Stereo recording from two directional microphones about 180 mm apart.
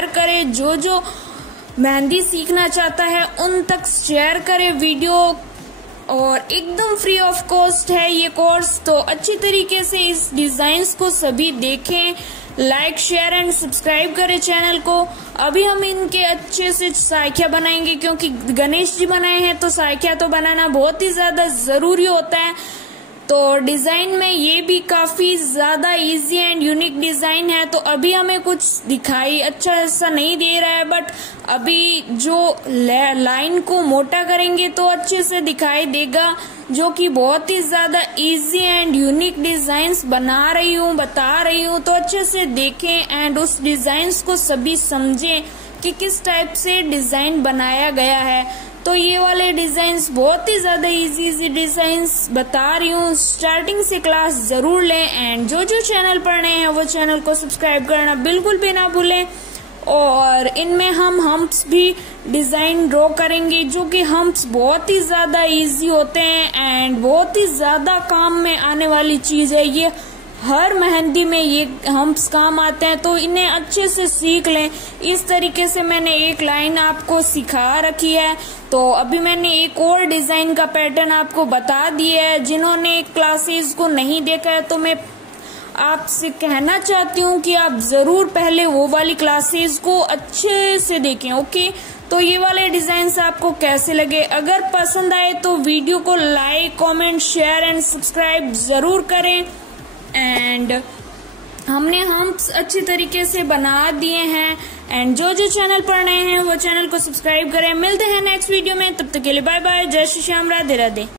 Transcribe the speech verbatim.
करें। जो जो मेहंदी सीखना चाहता है उन तक शेयर करें वीडियो, और एकदम फ्री ऑफ कॉस्ट है ये कोर्स। तो अच्छी तरीके से इस डिजाइन्स को सभी देखें, लाइक शेयर एंड सब्सक्राइब करें चैनल को। अभी हम इनके अच्छे से साइकिया बनाएंगे, क्योंकि गणेश जी बनाए हैं तो साइकिया तो बनाना बहुत ही ज्यादा जरूरी होता है। तो डिजाइन में ये भी काफी ज्यादा इजी एंड यूनिक डिजाइन है। तो अभी हमें कुछ दिखाई अच्छा ऐसा नहीं दे रहा है, बट अभी जो लाइन को मोटा करेंगे तो अच्छे से दिखाई देगा, जो कि बहुत ही ज्यादा इजी एंड यूनिक डिजाइन्स बना रही हूँ, बता रही हूँ। तो अच्छे से देखें एंड उस डिजाइन्स को सभी समझें कि किस टाइप से डिजाइन बनाया गया है। तो ये वाले डिजाइन्स बहुत ही ज्यादा इजी इजी डिजाइन्स बता रही हूँ। स्टार्टिंग से क्लास जरूर लें एंड जो जो चैनल पर नए हैं वो चैनल को सब्सक्राइब करना बिल्कुल भी ना भूलें। और इनमें हम हम्प्स भी डिजाइन ड्रॉ करेंगे, जो कि हम्प्स बहुत ही ज्यादा इजी होते हैं एंड बहुत ही ज्यादा काम में आने वाली चीज है। ये हर मेहंदी में ये हम्प्स काम आते हैं, तो इन्हें अच्छे से सीख लें। इस तरीके से मैंने एक लाइन आपको सिखा रखी है। तो अभी मैंने एक और डिजाइन का पैटर्न आपको बता दिया है। जिन्होंने क्लासेस को नहीं देखा है तो मैं आपसे कहना चाहती हूँ कि आप जरूर पहले वो वाली क्लासेस को अच्छे से देखें, ओके। तो ये वाले डिजाइन्स आपको कैसे लगे? अगर पसंद आए तो वीडियो को like, comment, share and subscribe जरूर करें। एंड हमने हम्प्स अच्छी तरीके से बना दिए हैं एंड जो जो चैनल पर नए हैं वो चैनल को सब्सक्राइब करें। मिलते हैं नेक्स्ट वीडियो में, तब तक के लिए बाय बाय। जय श्री श्याम, राधे राधे।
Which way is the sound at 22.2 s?
45° right (ahead or behind).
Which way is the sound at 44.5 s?
40° right (ahead or behind).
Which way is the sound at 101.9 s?
45° right (ahead or behind).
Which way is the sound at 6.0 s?
50° right (ahead or behind).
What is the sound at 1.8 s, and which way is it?
Music, 45° right (ahead or behind).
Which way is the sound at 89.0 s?
40° right (ahead or behind).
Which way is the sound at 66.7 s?
40° right (ahead or behind).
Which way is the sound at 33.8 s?
40° right (ahead or behind).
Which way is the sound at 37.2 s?
40° right (ahead or behind).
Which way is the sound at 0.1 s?
40° right (ahead or behind).